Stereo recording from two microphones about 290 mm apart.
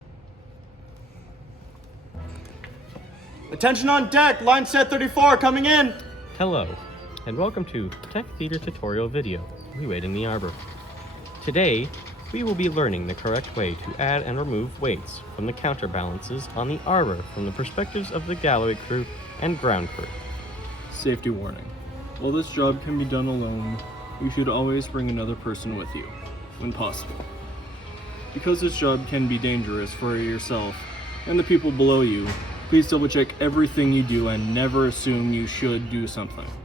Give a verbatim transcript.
Attention on deck, line set thirty-four coming in. Hello, and welcome to Tech Theater Tutorial Video, We Wait in the Arbor. Today, we will be learning the correct way to add and remove weights from the counterbalances on the Arbor from the perspectives of the Galloway crew and ground crew. Safety warning. While this job can be done alone, you should always bring another person with you, when possible. Because this job can be dangerous for yourself and the people below you, please double check everything you do and never assume you should do something.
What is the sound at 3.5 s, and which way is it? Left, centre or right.
A man's voice, centre.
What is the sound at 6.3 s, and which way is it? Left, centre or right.
Speech, left.